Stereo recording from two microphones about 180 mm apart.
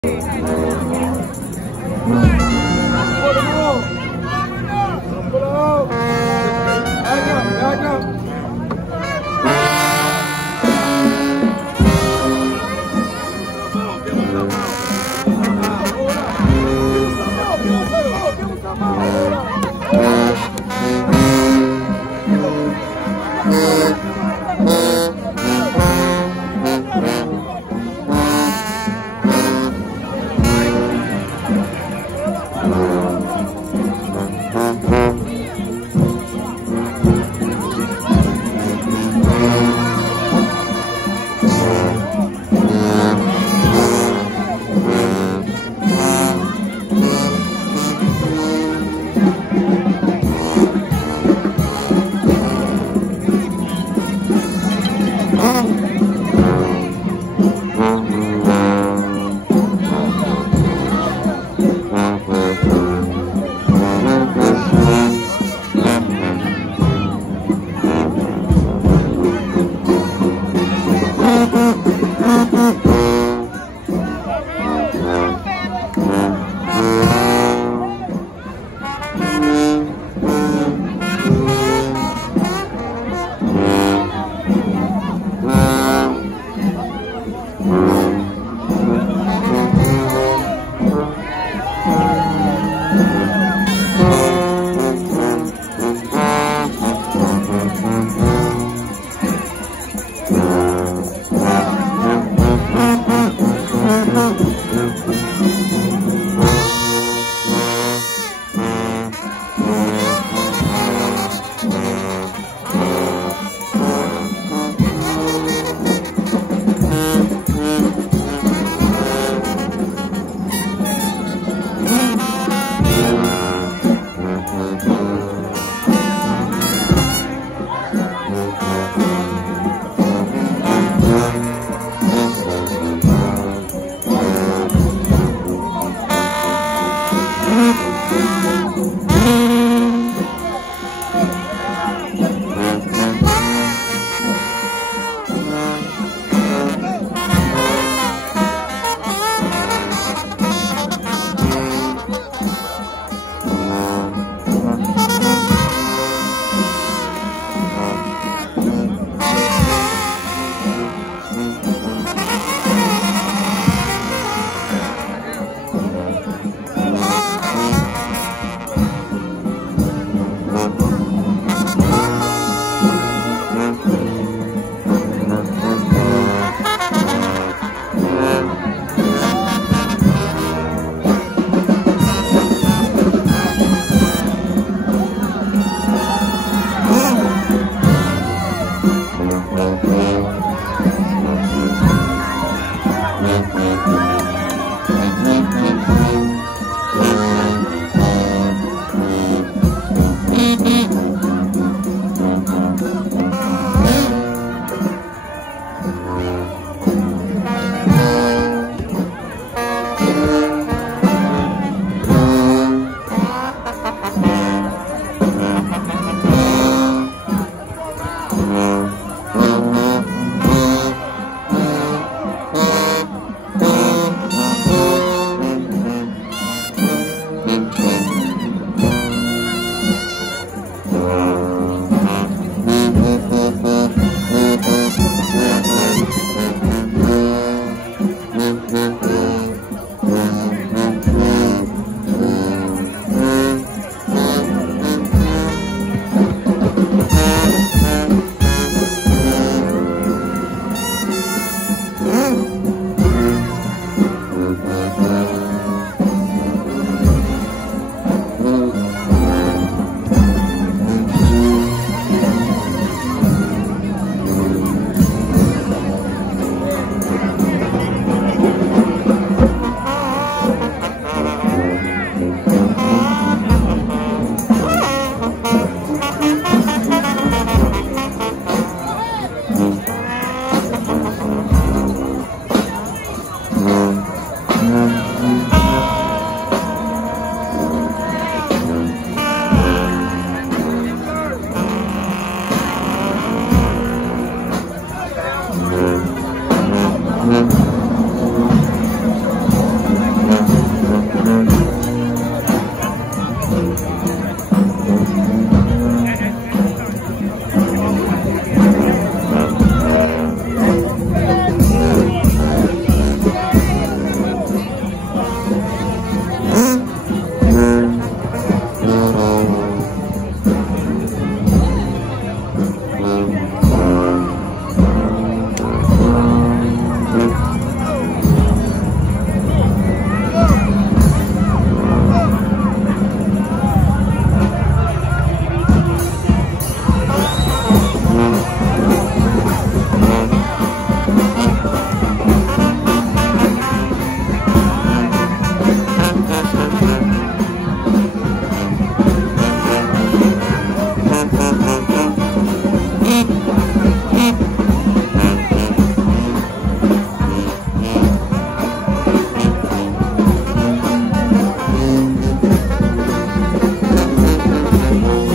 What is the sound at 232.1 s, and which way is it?
Vehicle, 20° right (ahead or behind).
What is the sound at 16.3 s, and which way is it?
Music, centre (ahead or behind).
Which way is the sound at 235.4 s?
15° right (ahead or behind).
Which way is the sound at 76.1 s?
10° left (ahead or behind).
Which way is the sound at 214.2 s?
15° right (ahead or behind).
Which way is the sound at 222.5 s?
60° right (ahead or behind).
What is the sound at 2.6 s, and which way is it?
Music, 15° right (ahead or behind).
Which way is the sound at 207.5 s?
5° right (ahead or behind).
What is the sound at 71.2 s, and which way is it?
Music, centre (ahead or behind).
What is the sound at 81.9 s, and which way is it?
Vehicle, 15° left (ahead or behind).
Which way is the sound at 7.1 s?
Centre (ahead or behind).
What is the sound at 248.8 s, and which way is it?
Music, 5° left (ahead or behind).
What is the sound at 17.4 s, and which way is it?
Music, 10° left (ahead or behind).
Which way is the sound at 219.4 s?
30° right (ahead or behind).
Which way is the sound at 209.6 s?
5° right (ahead or behind).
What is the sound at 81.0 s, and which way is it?
Music, 10° left (ahead or behind).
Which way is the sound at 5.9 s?
15° right (ahead or behind).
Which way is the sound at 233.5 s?
25° right (ahead or behind).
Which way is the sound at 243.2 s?
15° right (ahead or behind).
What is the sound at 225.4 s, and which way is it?
Music, 55° right (ahead or behind).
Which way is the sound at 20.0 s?
20° right (ahead or behind).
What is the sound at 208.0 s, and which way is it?
Music, 25° right (ahead or behind).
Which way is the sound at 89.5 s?
20° left (ahead or behind).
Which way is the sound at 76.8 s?
15° right (ahead or behind).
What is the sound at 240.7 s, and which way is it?
Music, 20° right (ahead or behind).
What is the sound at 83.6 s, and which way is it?
Music, 10° left (ahead or behind).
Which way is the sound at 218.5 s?
15° right (ahead or behind).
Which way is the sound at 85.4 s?
5° right (ahead or behind).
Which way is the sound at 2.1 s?
Centre (ahead or behind).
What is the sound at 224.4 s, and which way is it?
Brass instrument, 20° right (ahead or behind).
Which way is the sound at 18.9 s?
15° right (ahead or behind).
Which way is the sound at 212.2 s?
25° right (ahead or behind).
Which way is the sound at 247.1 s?
15° right (ahead or behind).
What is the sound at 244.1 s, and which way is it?
Music, 20° right (ahead or behind).